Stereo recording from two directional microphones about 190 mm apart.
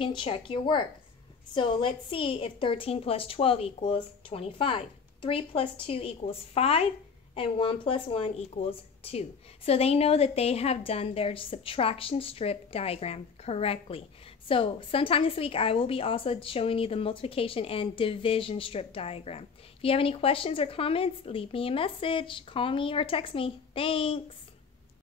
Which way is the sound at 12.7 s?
30° left (ahead or behind).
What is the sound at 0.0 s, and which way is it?
A woman's voice, 25° left (ahead or behind).